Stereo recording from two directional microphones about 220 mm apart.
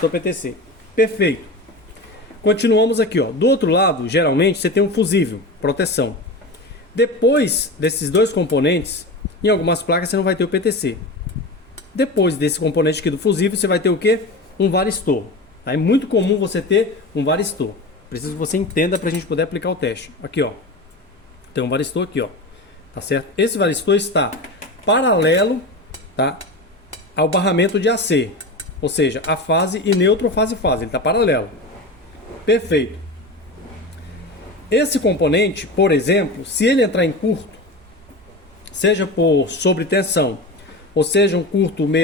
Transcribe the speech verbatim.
do P T C. Perfeito. Continuamos aqui, ó. Do outro lado, geralmente, você tem um fusível, proteção. Depois desses dois componentes, em algumas placas você não vai ter o P T C. Depois desse componente aqui do fusível, você vai ter o quê? Um varistor. Tá? É muito comum você ter um varistor. Preciso que você entenda para a gente poder aplicar o teste. Aqui, ó. Tem um varistor aqui, ó. Tá certo? Esse varistor está paralelo, tá, ao barramento de A C. Ou seja, a fase e neutro, fase e fase. Ele está paralelo. Perfeito. Esse componente, por exemplo, se ele entrar em curto, seja por sobretensão, ou seja um curto meio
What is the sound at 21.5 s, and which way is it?
Speech, 50° left (ahead or behind).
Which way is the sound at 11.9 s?
50° left (ahead or behind).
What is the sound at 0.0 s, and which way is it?
Speech, 45° left (ahead or behind).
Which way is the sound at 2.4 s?
50° left (ahead or behind).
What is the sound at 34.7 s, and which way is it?
Speech, 50° left (ahead or behind).